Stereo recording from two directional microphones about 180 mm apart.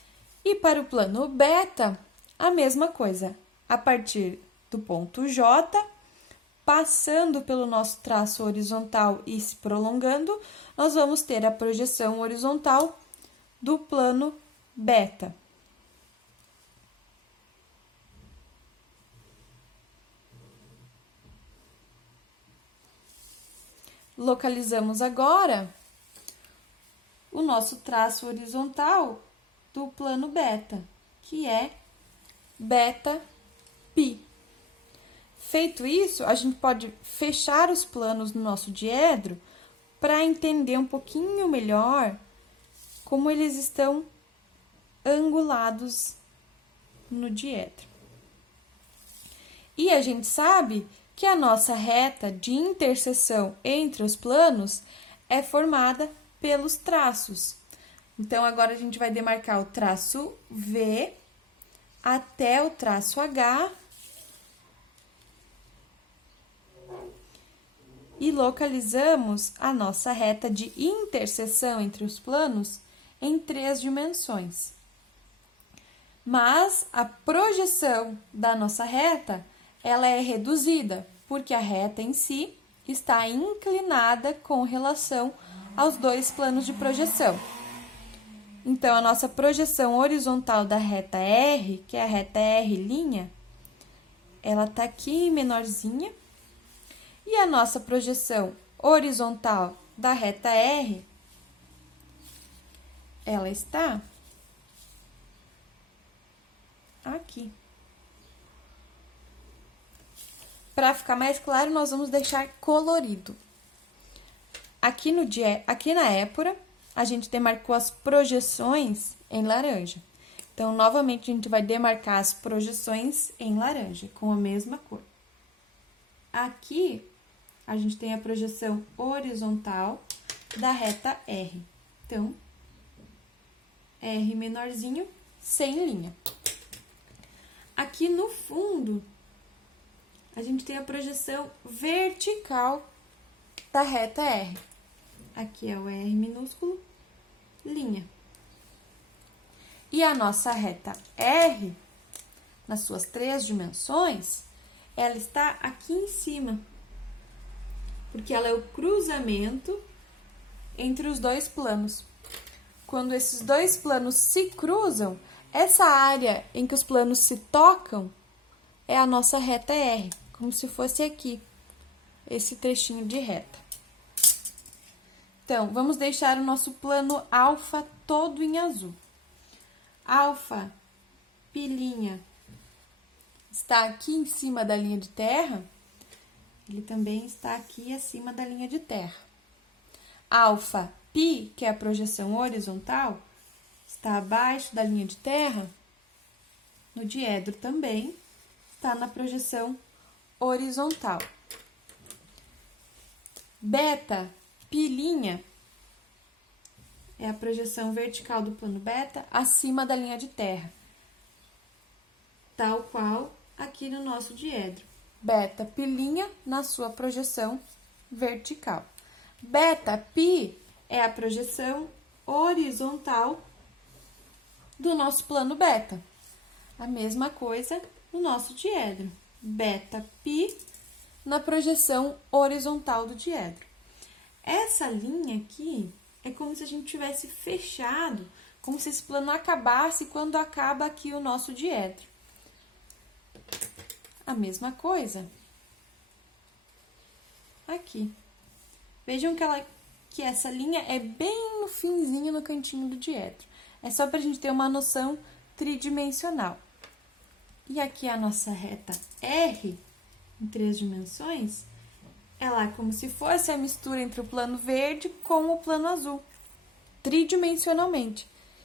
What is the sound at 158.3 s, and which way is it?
A woman's voice, 40° left (ahead or behind).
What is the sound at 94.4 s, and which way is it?
A woman's voice, 35° left (ahead or behind).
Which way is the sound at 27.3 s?
35° left (ahead or behind).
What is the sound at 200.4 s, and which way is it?
A woman's voice, 20° left (ahead or behind).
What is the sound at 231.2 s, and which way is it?
Speech, 25° left (ahead or behind).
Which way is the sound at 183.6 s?
25° left (ahead or behind).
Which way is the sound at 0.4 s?
30° left (ahead or behind).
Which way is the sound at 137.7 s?
40° left (ahead or behind).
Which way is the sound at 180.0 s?
30° left (ahead or behind).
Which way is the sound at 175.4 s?
25° left (ahead or behind).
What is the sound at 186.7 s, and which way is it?
A woman's voice, 35° left (ahead or behind).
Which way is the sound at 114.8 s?
30° left (ahead or behind).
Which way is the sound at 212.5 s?
40° left (ahead or behind).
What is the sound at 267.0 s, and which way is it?
A woman's voice, 30° left (ahead or behind).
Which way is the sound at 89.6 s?
30° left (ahead or behind).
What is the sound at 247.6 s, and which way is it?
Speech, 35° left (ahead or behind).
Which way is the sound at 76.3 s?
30° left (ahead or behind).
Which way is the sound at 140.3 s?
45° left (ahead or behind).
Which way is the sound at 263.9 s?
10° left (ahead or behind).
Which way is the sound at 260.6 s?
45° left (ahead or behind).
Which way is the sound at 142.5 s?
20° left (ahead or behind).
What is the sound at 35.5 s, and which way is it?
A woman's voice, 30° left (ahead or behind).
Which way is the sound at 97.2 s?
25° left (ahead or behind).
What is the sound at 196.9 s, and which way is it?
A woman's voice, 40° left (ahead or behind).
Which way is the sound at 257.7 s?
20° left (ahead or behind).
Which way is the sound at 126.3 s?
35° left (ahead or behind).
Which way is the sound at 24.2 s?
35° left (ahead or behind).